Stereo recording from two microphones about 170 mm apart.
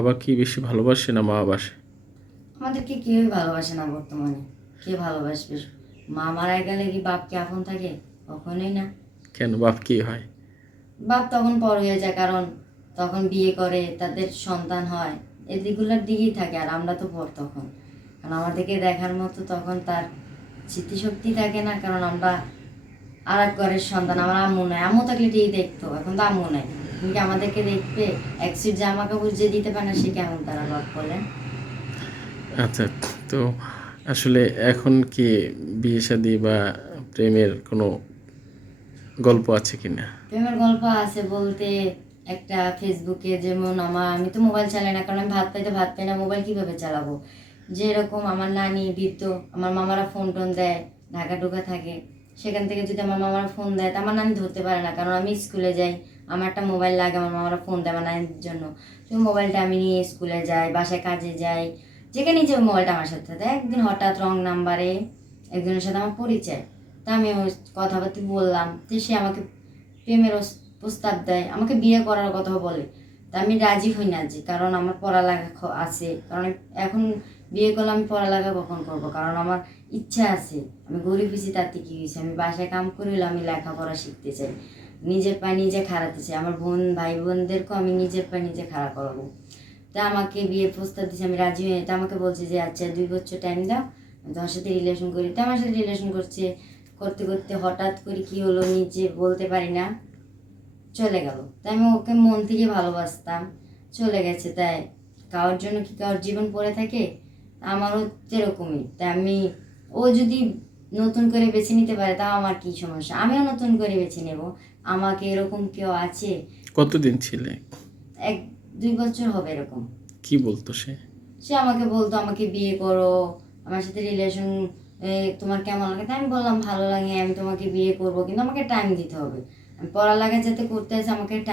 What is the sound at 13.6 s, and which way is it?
A woman's voice, 5° left (ahead or behind).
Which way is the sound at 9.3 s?
10° left (ahead or behind).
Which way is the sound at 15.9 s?
5° left (ahead or behind).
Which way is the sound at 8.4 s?
35° left (ahead or behind).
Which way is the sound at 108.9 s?
35° left (ahead or behind).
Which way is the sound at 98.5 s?
10° left (ahead or behind).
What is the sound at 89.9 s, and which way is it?
A woman's voice, 10° left (ahead or behind).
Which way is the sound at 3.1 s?
5° left (ahead or behind).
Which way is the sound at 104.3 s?
5° left (ahead or behind).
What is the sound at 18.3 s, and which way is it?
Speech, 5° left (ahead or behind).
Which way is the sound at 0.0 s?
10° left (ahead or behind).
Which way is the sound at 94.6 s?
10° left (ahead or behind).